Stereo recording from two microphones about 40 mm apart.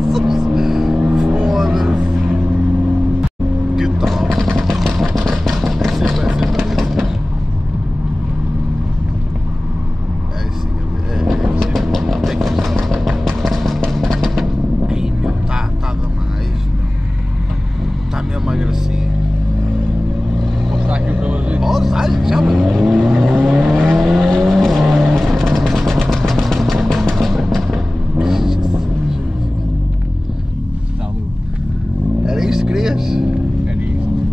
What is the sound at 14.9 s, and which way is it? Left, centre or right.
Vehicle, centre.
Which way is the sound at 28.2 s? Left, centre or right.
Centre.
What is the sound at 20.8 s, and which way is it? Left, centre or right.
Speech, right.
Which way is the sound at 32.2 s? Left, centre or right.
Centre.